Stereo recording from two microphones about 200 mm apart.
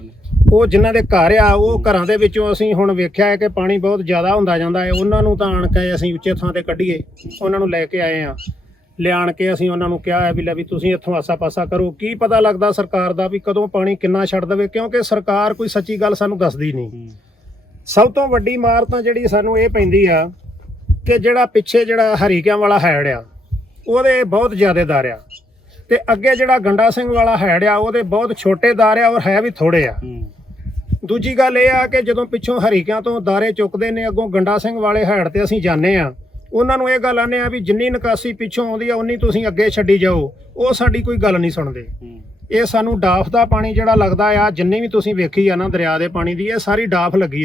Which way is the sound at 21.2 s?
5° right (ahead or behind).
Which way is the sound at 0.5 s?
5° right (ahead or behind).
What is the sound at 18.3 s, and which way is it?
Speech, 50° right (ahead or behind).